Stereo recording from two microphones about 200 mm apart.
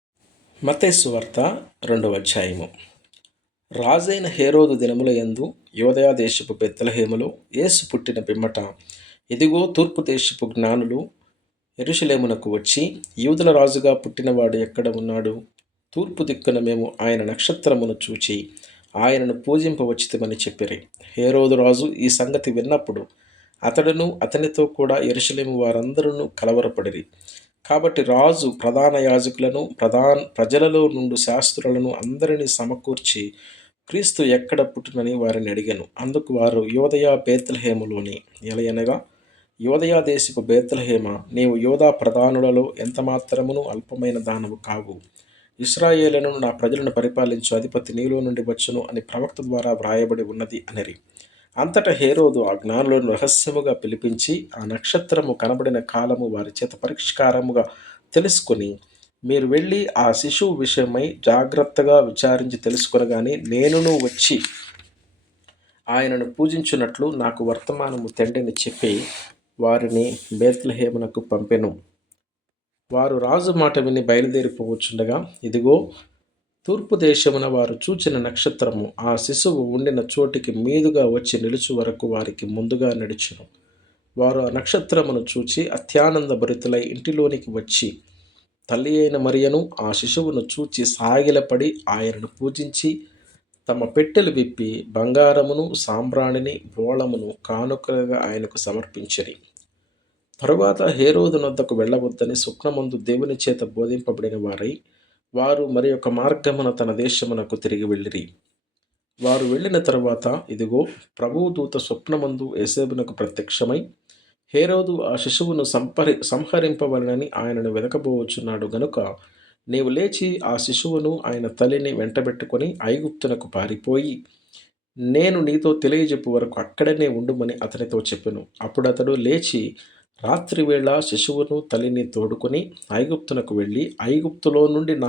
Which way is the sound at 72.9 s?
20° left (ahead or behind).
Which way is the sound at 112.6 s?
20° left (ahead or behind).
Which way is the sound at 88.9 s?
20° left (ahead or behind).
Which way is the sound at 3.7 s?
30° left (ahead or behind).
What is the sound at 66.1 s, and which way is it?
Speech, 25° left (ahead or behind).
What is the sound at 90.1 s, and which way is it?
Speech, 25° left (ahead or behind).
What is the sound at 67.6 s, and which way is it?
Speech, 25° left (ahead or behind).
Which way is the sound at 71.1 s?
20° left (ahead or behind).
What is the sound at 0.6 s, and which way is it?
Speech, 30° left (ahead or behind).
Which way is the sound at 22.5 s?
30° left (ahead or behind).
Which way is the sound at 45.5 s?
30° left (ahead or behind).